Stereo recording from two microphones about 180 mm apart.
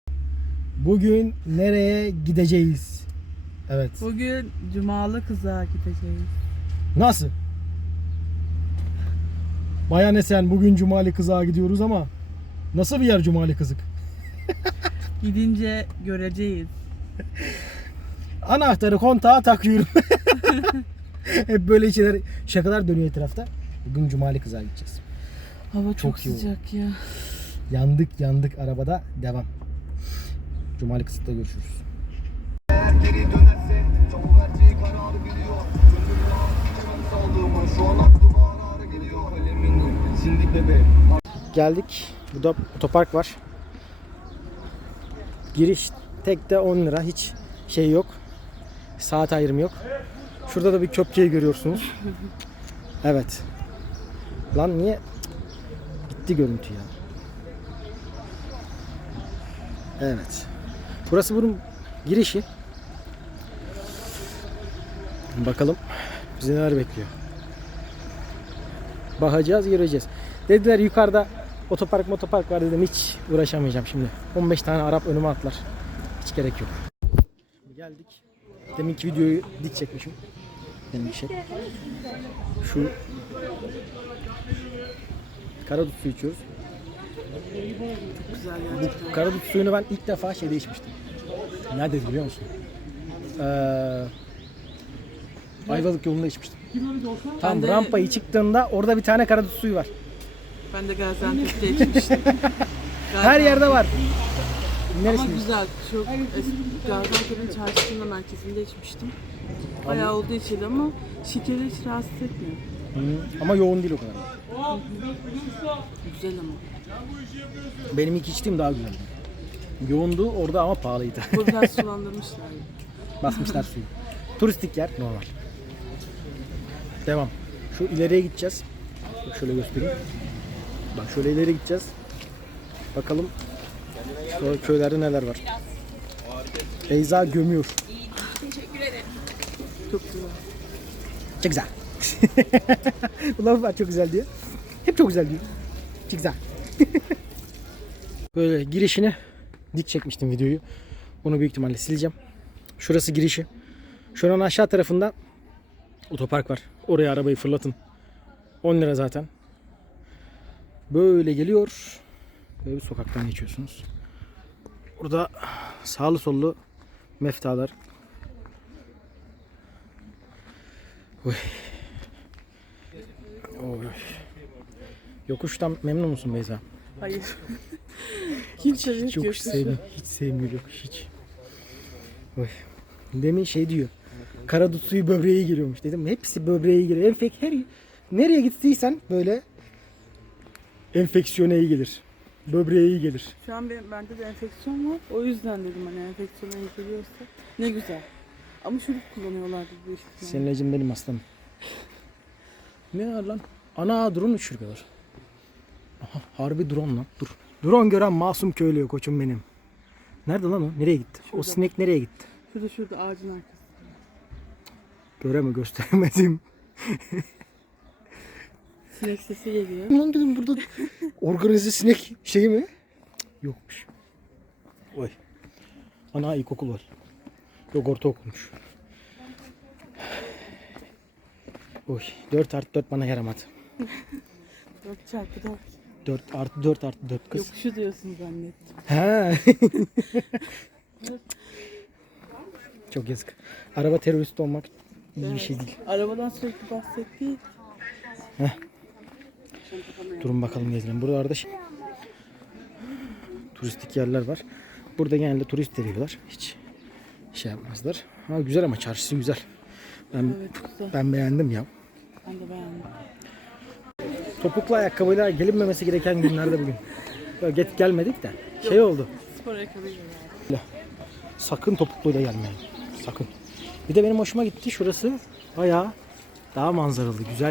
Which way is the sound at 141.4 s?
10° right (ahead or behind).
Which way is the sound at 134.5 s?
Centre (ahead or behind).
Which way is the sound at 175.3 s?
5° left (ahead or behind).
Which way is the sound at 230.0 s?
10° left (ahead or behind).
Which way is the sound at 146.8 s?
10° right (ahead or behind).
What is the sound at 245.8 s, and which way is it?
A woman's voice, 25° right (ahead or behind).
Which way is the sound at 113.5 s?
Centre (ahead or behind).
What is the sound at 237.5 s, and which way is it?
A woman's voice, 25° right (ahead or behind).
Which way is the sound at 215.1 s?
Centre (ahead or behind).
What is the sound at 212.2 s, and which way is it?
Speech, 60° right (ahead or behind).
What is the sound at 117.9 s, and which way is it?
Speech, 10° right (ahead or behind).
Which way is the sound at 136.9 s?
20° right (ahead or behind).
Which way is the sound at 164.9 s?
5° left (ahead or behind).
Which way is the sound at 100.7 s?
25° left (ahead or behind).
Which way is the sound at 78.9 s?
10° right (ahead or behind).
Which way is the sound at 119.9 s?
5° right (ahead or behind).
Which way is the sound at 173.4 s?
10° left (ahead or behind).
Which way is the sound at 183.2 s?
10° left (ahead or behind).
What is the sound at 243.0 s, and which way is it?
Speech, 10° left (ahead or behind).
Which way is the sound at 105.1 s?
25° left (ahead or behind).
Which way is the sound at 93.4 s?
5° right (ahead or behind).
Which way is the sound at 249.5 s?
5° left (ahead or behind).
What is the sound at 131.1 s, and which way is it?
Speech, 15° right (ahead or behind).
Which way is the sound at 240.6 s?
10° left (ahead or behind).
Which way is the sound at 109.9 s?
20° left (ahead or behind).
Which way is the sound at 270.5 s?
Centre (ahead or behind).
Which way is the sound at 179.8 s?
10° left (ahead or behind).